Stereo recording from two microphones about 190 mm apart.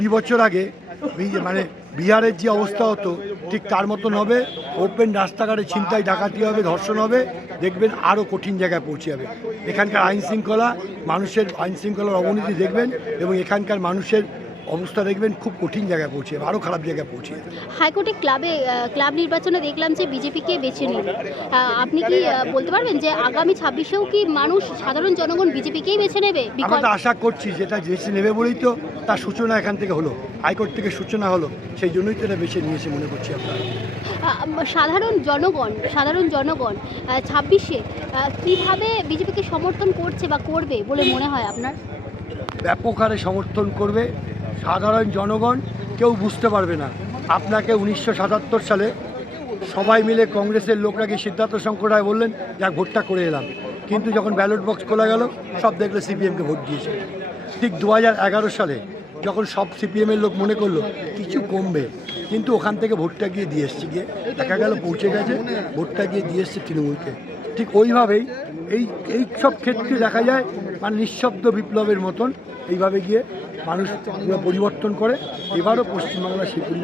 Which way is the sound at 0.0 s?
Centre (ahead or behind).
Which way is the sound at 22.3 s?
20° left (ahead or behind).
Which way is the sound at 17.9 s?
25° left (ahead or behind).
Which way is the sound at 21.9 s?
Centre (ahead or behind).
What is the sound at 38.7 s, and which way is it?
Speech, 25° left (ahead or behind).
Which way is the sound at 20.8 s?
30° left (ahead or behind).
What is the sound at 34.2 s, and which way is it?
Speech, 25° left (ahead or behind).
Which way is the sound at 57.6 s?
Centre (ahead or behind).